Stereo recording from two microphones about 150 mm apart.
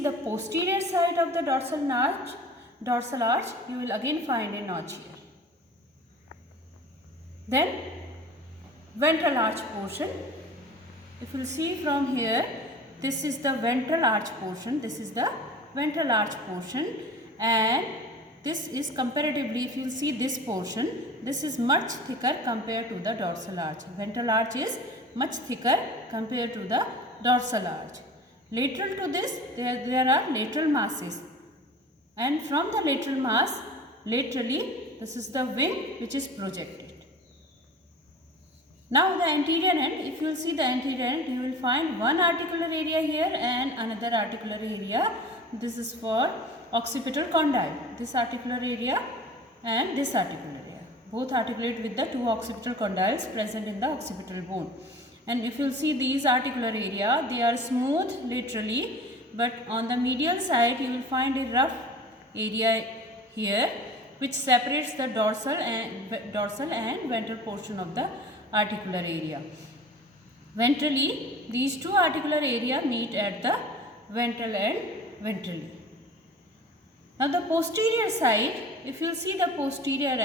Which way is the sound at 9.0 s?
20° right (ahead or behind).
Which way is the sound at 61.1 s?
25° right (ahead or behind).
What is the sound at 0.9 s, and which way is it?
A woman's voice, 25° right (ahead or behind).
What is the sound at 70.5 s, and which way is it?
A woman's voice, 25° right (ahead or behind).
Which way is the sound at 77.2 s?
20° right (ahead or behind).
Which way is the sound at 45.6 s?
30° right (ahead or behind).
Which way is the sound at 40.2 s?
25° right (ahead or behind).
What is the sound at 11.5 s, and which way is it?
A woman's voice, 25° right (ahead or behind).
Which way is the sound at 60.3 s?
30° right (ahead or behind).